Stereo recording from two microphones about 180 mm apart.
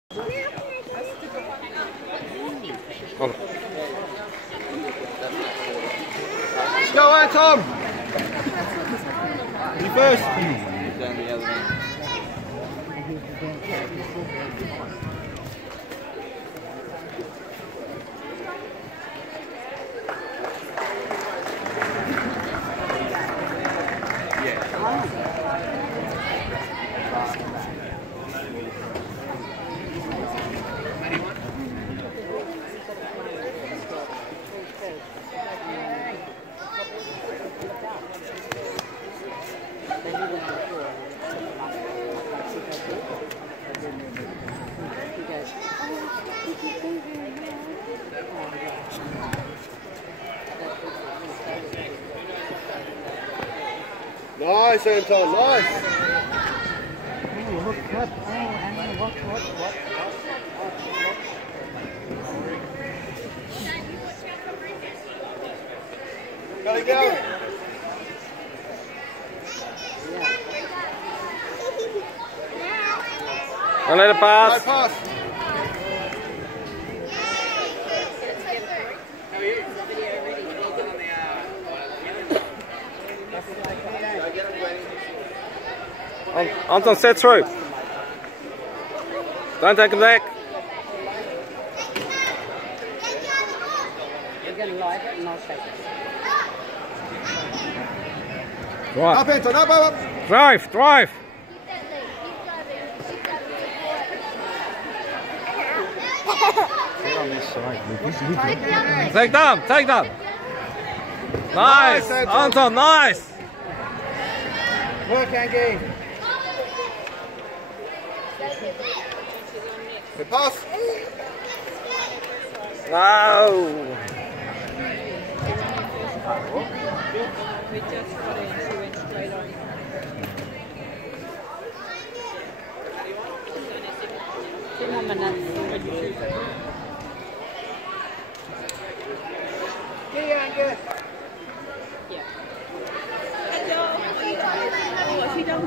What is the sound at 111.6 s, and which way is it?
Speech, centre (ahead or behind).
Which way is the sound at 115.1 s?
55° left (ahead or behind).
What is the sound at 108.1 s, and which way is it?
Speech, 65° left (ahead or behind).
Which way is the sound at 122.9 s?
15° left (ahead or behind).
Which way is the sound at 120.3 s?
25° left (ahead or behind).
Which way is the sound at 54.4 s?
55° left (ahead or behind).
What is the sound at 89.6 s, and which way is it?
A man's voice, 10° left (ahead or behind).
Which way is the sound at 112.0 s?
15° left (ahead or behind).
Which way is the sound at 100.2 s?
10° left (ahead or behind).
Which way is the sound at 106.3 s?
20° left (ahead or behind).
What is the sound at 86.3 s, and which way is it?
A man's voice, 10° left (ahead or behind).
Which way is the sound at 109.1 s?
Centre (ahead or behind).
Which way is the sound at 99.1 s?
25° left (ahead or behind).